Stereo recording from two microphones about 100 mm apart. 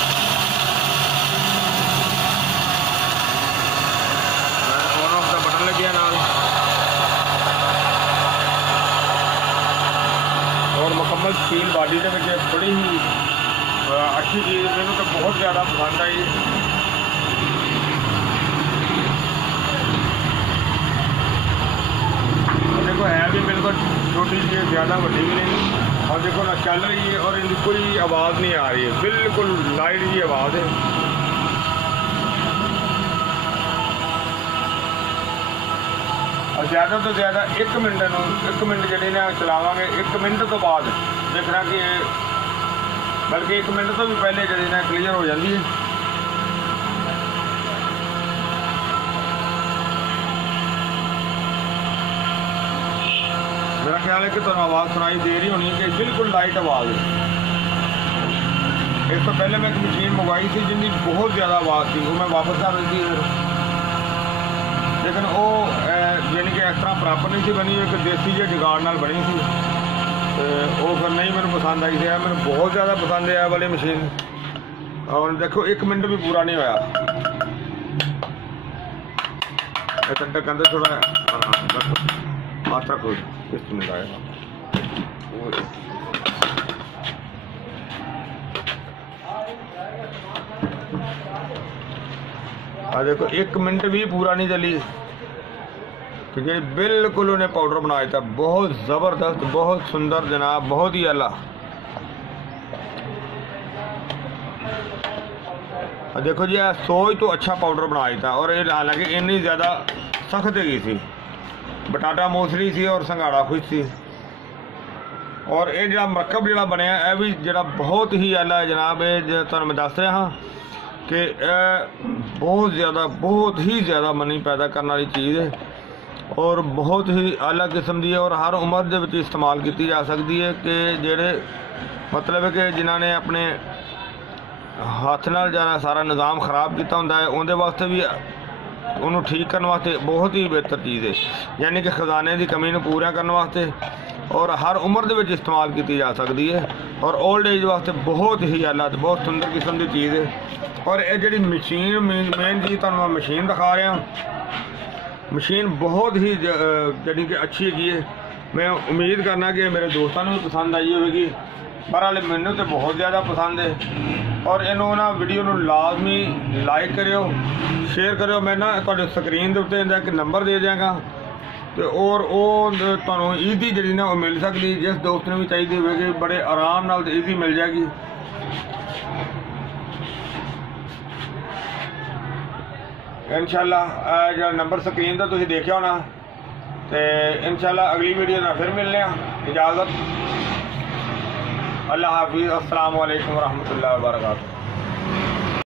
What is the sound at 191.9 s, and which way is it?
A man's voice, 40° left (ahead or behind).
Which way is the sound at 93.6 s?
90° left.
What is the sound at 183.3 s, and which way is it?
A man's voice, 35° left (ahead or behind).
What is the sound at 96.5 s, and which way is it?
A man's voice, 90° left.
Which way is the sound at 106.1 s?
80° left.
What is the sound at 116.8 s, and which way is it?
A man's voice, 90° left.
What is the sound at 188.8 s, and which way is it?
A man's voice, 30° left (ahead or behind).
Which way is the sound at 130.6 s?
90° left.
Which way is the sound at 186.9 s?
30° left (ahead or behind).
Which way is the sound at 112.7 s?
90° left.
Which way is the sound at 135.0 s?
90° left.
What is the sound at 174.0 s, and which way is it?
A man's voice, 35° left (ahead or behind).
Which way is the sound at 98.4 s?
75° left (ahead or behind).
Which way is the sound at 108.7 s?
90° left.